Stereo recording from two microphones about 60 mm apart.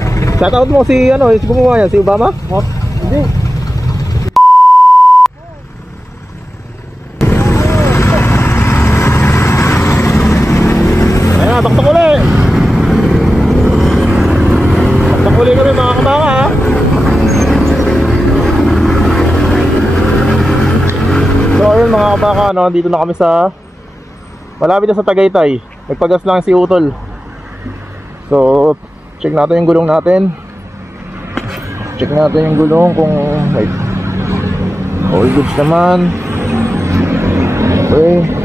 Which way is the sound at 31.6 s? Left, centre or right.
Right.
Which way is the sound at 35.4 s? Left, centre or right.
Centre.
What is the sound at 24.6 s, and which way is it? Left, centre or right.
Speech, centre.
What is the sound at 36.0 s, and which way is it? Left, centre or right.
Vehicle, right.